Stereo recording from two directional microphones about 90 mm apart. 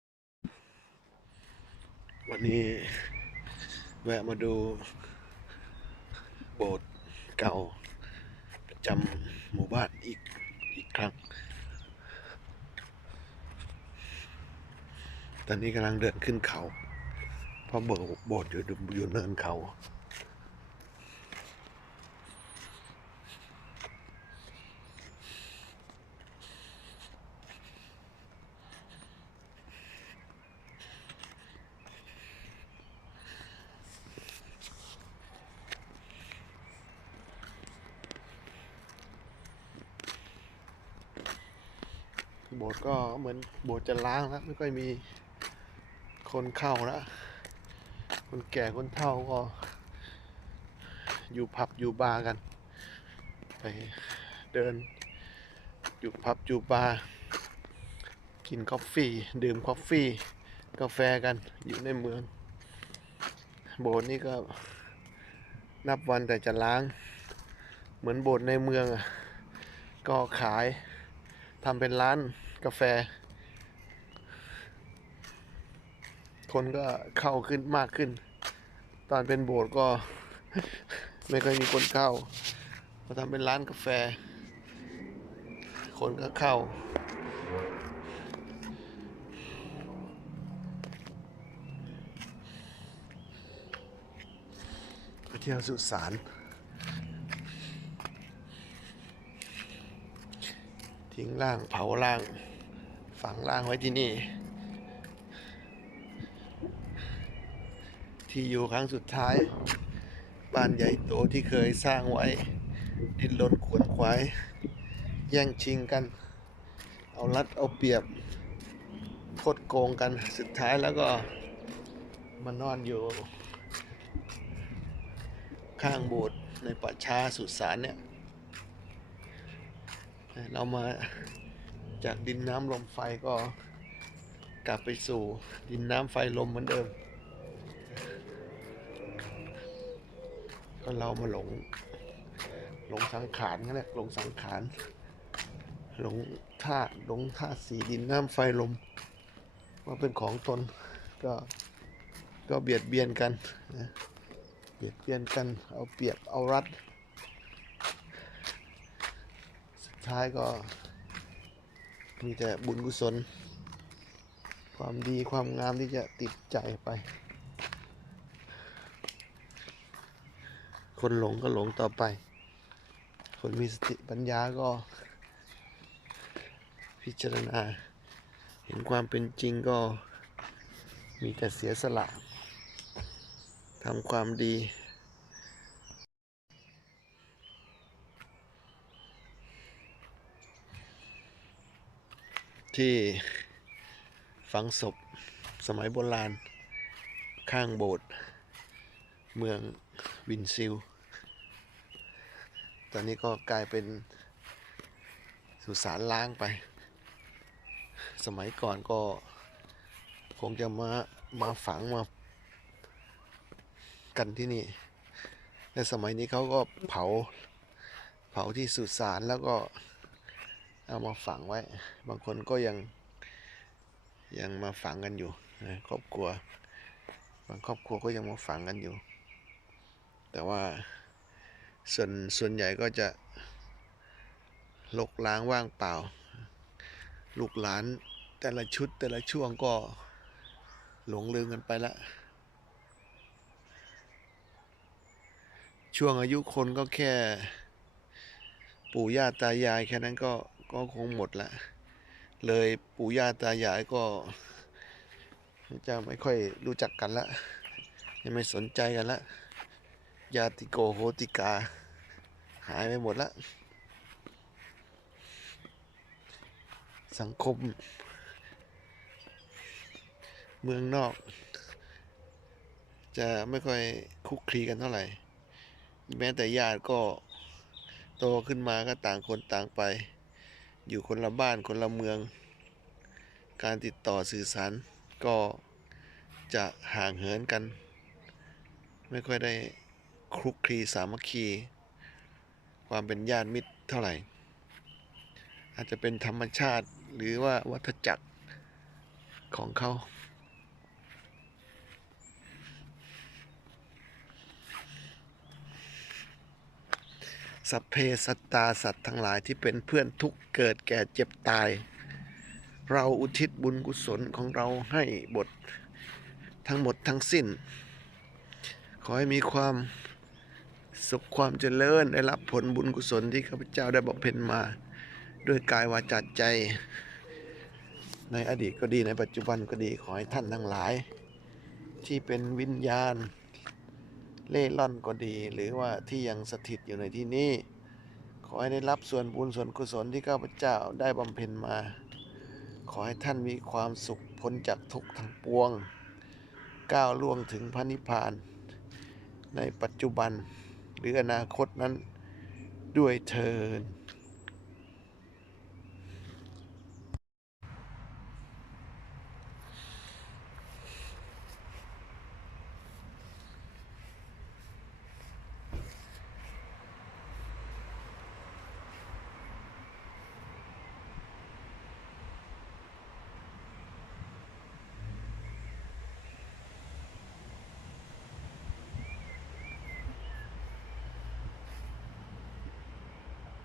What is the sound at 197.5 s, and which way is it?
Speech, 20° left (ahead or behind).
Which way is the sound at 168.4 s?
40° left (ahead or behind).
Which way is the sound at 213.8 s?
25° left (ahead or behind).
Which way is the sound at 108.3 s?
20° left (ahead or behind).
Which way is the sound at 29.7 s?
30° left (ahead or behind).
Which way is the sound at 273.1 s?
5° right (ahead or behind).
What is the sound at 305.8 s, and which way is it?
Owl, 45° left (ahead or behind).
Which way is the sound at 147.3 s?
35° left (ahead or behind).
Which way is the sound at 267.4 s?
35° left (ahead or behind).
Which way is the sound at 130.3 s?
10° left (ahead or behind).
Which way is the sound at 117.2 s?
35° left (ahead or behind).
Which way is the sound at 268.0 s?
20° left (ahead or behind).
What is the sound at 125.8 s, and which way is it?
Speech, 5° right (ahead or behind).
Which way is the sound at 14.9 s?
35° left (ahead or behind).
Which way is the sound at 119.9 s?
40° left (ahead or behind).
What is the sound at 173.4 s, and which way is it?
Speech, 35° left (ahead or behind).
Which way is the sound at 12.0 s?
30° left (ahead or behind).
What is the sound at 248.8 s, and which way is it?
Speech, 25° left (ahead or behind).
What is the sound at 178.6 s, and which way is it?
Speech, 40° left (ahead or behind).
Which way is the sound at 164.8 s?
35° left (ahead or behind).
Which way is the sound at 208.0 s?
20° left (ahead or behind).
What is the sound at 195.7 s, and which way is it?
Speech, 20° left (ahead or behind).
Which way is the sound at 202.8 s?
30° left (ahead or behind).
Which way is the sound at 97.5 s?
30° left (ahead or behind).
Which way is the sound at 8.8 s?
25° left (ahead or behind).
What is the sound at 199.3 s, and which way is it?
Speech, 20° left (ahead or behind).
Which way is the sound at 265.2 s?
35° left (ahead or behind).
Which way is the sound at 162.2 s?
35° left (ahead or behind).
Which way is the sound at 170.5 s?
45° left (ahead or behind).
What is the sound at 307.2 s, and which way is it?
Speech, 30° left (ahead or behind).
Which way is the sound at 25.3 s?
25° left (ahead or behind).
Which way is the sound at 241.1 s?
10° right (ahead or behind).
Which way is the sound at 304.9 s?
50° left (ahead or behind).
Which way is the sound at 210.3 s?
15° left (ahead or behind).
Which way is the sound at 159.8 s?
25° left (ahead or behind).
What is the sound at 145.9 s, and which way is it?
Speech, 20° left (ahead or behind).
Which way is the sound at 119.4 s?
35° left (ahead or behind).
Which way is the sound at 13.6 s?
35° left (ahead or behind).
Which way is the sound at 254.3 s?
15° left (ahead or behind).